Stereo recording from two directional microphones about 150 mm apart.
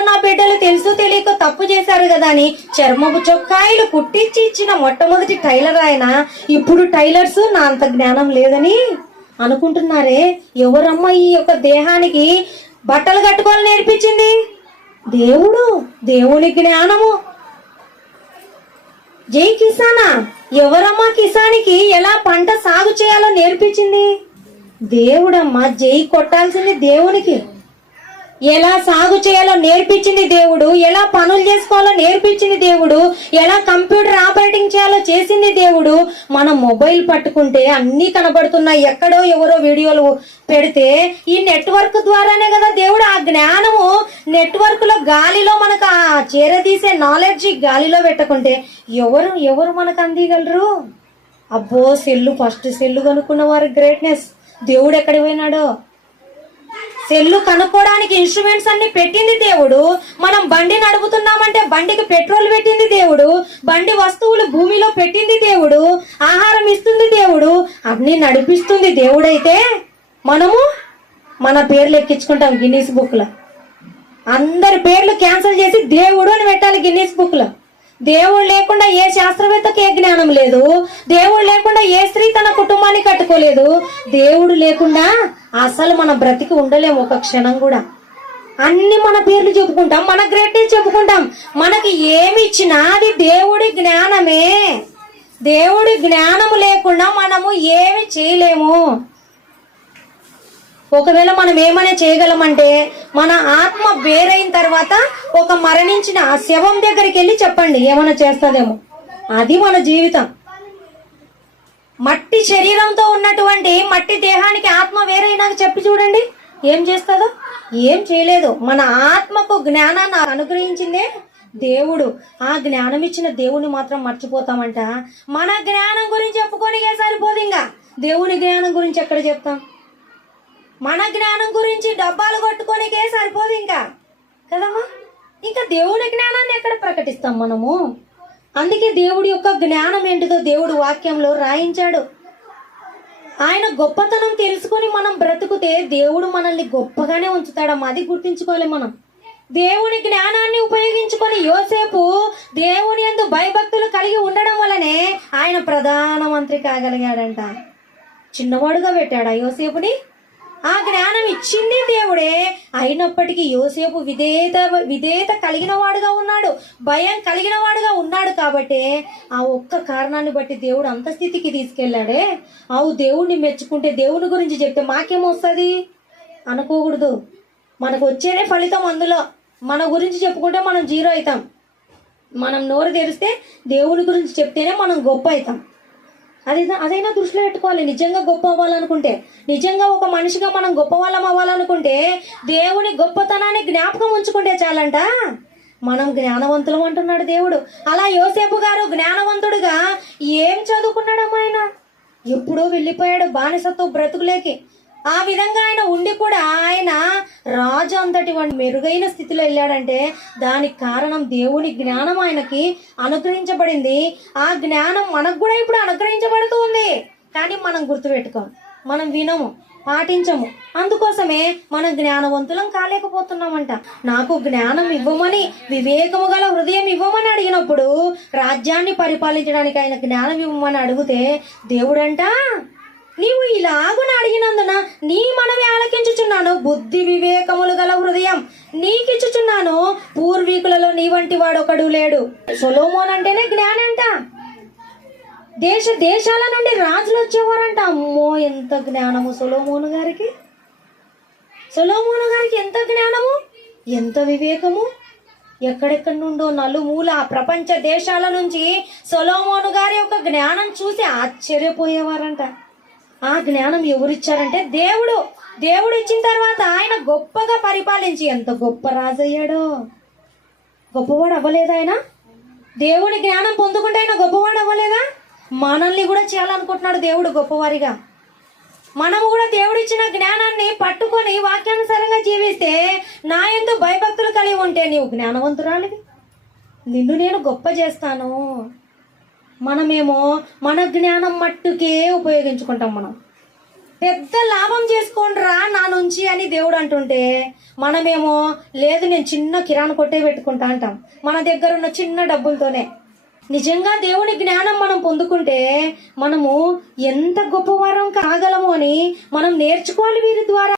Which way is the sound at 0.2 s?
25° left (ahead or behind).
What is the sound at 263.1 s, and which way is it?
Speech, 30° left (ahead or behind).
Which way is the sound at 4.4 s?
25° left (ahead or behind).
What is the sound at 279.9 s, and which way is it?
Speech, 25° left (ahead or behind).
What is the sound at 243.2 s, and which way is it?
A woman's voice, 25° left (ahead or behind).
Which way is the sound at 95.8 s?
25° left (ahead or behind).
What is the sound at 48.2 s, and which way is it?
Speech, 25° left (ahead or behind).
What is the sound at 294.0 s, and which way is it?
Speech, 25° left (ahead or behind).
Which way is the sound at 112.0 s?
25° left (ahead or behind).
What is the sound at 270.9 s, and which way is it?
Speech, 25° left (ahead or behind).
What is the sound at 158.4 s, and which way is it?
Speech, 25° left (ahead or behind).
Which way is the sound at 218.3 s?
25° left (ahead or behind).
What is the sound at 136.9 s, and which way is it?
A woman's voice, 25° left (ahead or behind).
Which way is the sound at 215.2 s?
25° left (ahead or behind).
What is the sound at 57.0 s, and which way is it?
Speech, 25° left (ahead or behind).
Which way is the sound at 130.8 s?
25° left (ahead or behind).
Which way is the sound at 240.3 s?
25° left (ahead or behind).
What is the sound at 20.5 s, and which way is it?
A woman's voice, 25° left (ahead or behind).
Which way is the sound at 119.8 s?
25° left (ahead or behind).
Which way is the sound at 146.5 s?
25° left (ahead or behind).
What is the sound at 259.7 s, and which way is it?
A woman's voice, 25° left (ahead or behind).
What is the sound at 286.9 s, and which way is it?
Speech, 25° left (ahead or behind).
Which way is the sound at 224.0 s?
25° left (ahead or behind).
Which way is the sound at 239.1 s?
25° left (ahead or behind).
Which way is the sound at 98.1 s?
25° left (ahead or behind).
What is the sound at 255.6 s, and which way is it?
A woman's voice, 25° left (ahead or behind).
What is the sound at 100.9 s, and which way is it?
A woman's voice, 25° left (ahead or behind).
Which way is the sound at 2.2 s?
25° left (ahead or behind).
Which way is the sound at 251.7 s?
25° left (ahead or behind).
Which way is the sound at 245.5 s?
25° left (ahead or behind).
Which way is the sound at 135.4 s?
25° left (ahead or behind).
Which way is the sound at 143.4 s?
25° left (ahead or behind).